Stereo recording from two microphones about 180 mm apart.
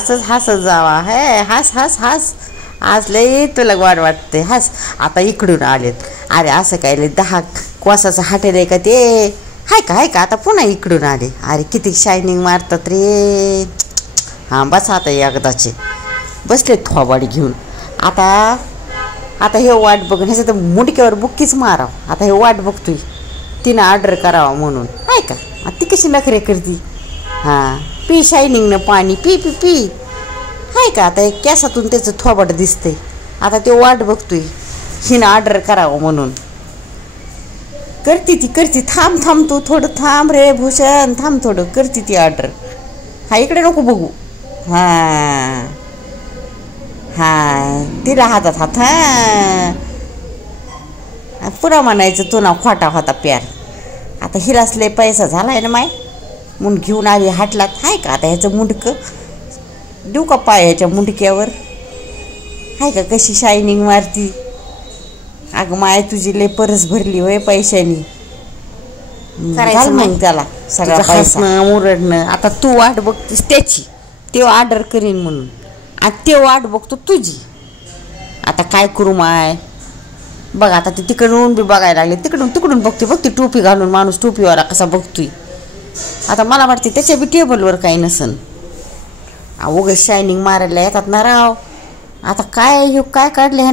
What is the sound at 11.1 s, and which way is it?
A woman's voice, 20° left (ahead or behind).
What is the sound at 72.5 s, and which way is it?
A woman's voice, 30° left (ahead or behind).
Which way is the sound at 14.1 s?
20° left (ahead or behind).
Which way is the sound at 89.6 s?
20° left (ahead or behind).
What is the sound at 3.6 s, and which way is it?
A woman's voice, 25° left (ahead or behind).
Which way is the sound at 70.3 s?
15° left (ahead or behind).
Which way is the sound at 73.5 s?
30° left (ahead or behind).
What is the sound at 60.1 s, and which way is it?
A woman's voice, 15° left (ahead or behind).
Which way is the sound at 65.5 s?
15° left (ahead or behind).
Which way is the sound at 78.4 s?
35° left (ahead or behind).